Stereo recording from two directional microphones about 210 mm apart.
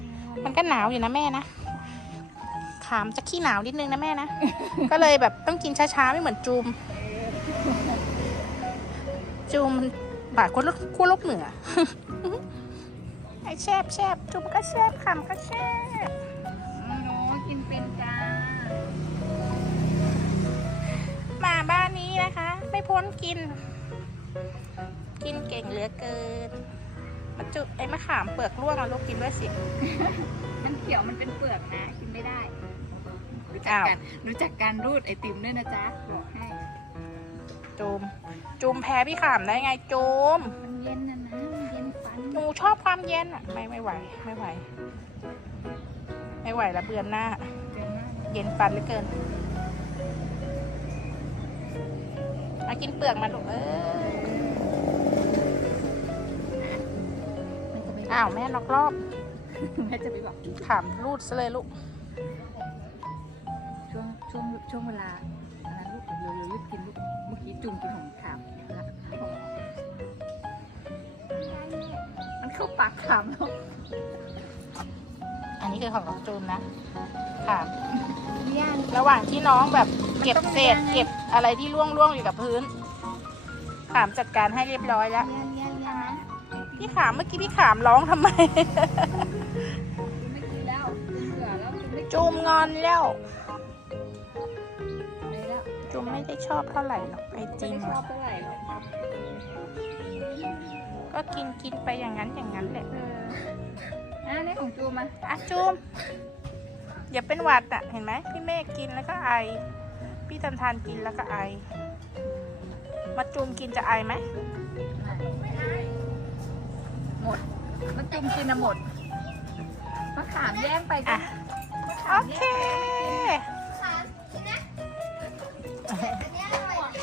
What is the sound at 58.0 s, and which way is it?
Speech, centre (ahead or behind).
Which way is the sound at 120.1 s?
60° right (ahead or behind).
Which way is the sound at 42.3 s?
Centre (ahead or behind).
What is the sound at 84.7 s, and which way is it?
A woman's voice, 5° right (ahead or behind).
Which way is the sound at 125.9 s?
5° right (ahead or behind).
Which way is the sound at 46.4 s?
5° right (ahead or behind).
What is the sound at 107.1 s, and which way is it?
Speech, 10° right (ahead or behind).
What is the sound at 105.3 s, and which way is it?
A woman's voice, 10° right (ahead or behind).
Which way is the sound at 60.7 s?
Centre (ahead or behind).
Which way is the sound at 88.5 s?
5° right (ahead or behind).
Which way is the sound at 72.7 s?
55° right (ahead or behind).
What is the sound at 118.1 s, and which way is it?
Speech, 55° right (ahead or behind).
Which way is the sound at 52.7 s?
5° right (ahead or behind).